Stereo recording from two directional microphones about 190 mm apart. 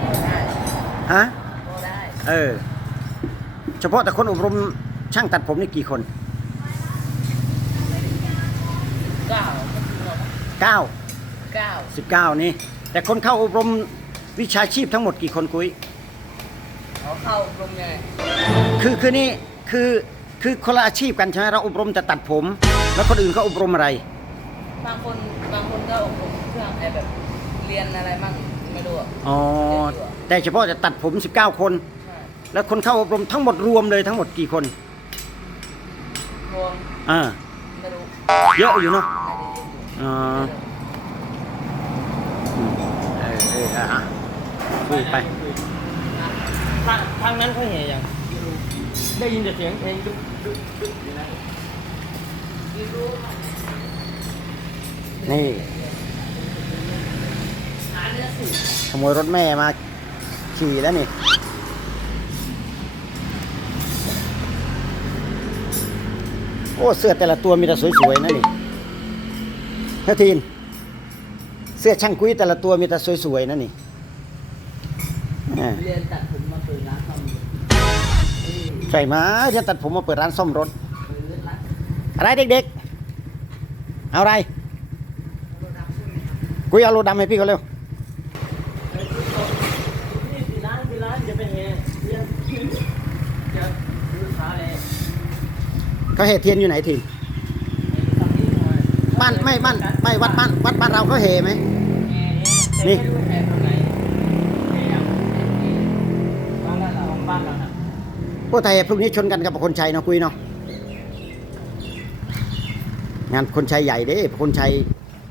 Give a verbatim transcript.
ฮะเออเฉพาะแต่คนอบรมช่างตัดผมนี่กี่คนเก้าเก้าเก้าสิบเก้านี่แต่คนเข้าอบรมวิชาชีพทั้งหมดกี่คนกุ้ยเขาเข้าอบรมไงคือคือนี่คือคือคนละอาชีพกันใช่ไหมเราอบรมจะตัดผมแล้วคนอื่นเขาอบรมอะไรบางคนบางคนก็อบรมเครื่องอะไรแบบเรียนอะไรบ้างไม่รู้อ๋อแต่เฉพาะจะตัดผมสิบเก้าคนแล้วคนเข้าอบรมทั้งหมดรวมเลยทั้งหมดกี่คนรวมอ่าไม่รู้เยอะอยู่เนาะอ๋อเออเอออ่ะคุยไปทางทางนั้นเขาเห็นยังได้ยินแต่เสียงเพลงดุ๊กดุ๊กดุ๊กอยู่นะนี่ขโมยรถแม่มาขี่แล้วนี่โอ้เสื้อแต่ละตัวมีแต่สวยๆนะนี่เฮ้ยทีนเสื้อช่างกุ้ยแต่ละตัวมีแต่สวยๆนะนี่เรียนตัดผมมาเปิดร้านซ่อมรถใช่ไหมเรียนตัดผมมาเปิดร้านซ่อมรถอะไรเด็กๆเอาอะไรกุ้ยเอาโลดำให้พี่เขาเร็วเขาเหเทียนอยู่ไหนทีบ้านไม่บ้านไม่วัดบ้านวัดบ้านเราเขาเหไหมนี่พวกไทยพรุ่งนี้ชนกันกับคนชัยเนาะคุยเนาะงานคนชัยใหญ่เด้คนชัย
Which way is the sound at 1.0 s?
10° left (ahead or behind).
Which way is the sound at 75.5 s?
15° left (ahead or behind).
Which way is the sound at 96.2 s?
20° left (ahead or behind).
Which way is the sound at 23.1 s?
Centre (ahead or behind).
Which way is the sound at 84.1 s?
30° left (ahead or behind).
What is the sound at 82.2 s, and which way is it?
A man's voice, 30° left (ahead or behind).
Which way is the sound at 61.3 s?
Centre (ahead or behind).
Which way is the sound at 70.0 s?
25° left (ahead or behind).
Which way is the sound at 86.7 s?
25° left (ahead or behind).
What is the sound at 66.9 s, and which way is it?
Speech, 20° left (ahead or behind).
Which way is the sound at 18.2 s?
Centre (ahead or behind).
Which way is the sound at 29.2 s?
10° left (ahead or behind).